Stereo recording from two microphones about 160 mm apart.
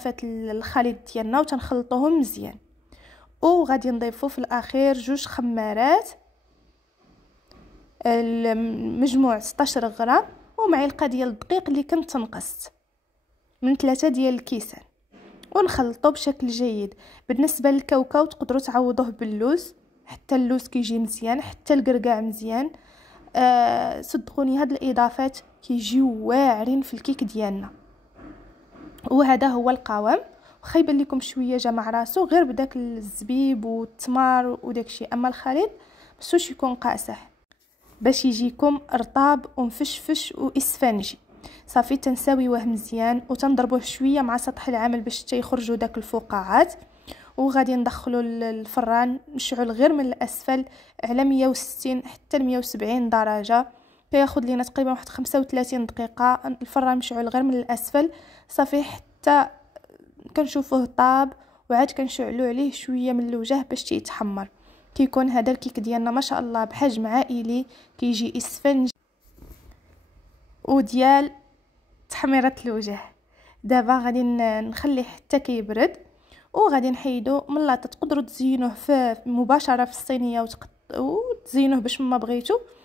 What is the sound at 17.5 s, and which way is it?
A woman's voice, 5° left (ahead or behind).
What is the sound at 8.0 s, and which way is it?
A woman's voice, 5° left (ahead or behind).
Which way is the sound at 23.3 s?
Centre (ahead or behind).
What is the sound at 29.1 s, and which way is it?
A woman's voice, centre (ahead or behind).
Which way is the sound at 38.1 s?
10° left (ahead or behind).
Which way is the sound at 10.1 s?
20° right (ahead or behind).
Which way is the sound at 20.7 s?
5° left (ahead or behind).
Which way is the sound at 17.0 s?
20° right (ahead or behind).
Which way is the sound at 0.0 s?
5° left (ahead or behind).